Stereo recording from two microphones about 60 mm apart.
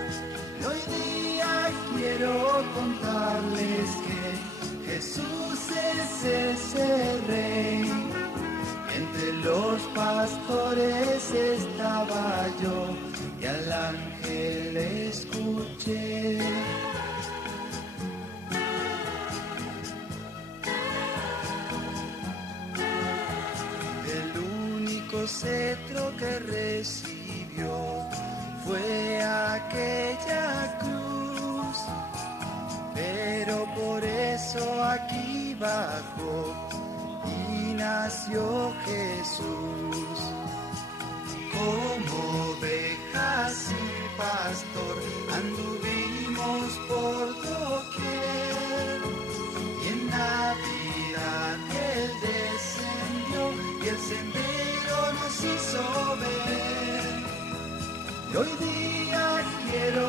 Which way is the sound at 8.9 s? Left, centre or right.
Right.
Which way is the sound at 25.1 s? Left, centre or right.
Right.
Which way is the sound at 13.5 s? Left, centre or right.
Right.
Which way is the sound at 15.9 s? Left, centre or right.
Right.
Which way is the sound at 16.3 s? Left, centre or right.
Right.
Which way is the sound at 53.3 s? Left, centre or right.
Right.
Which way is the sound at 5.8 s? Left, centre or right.
Right.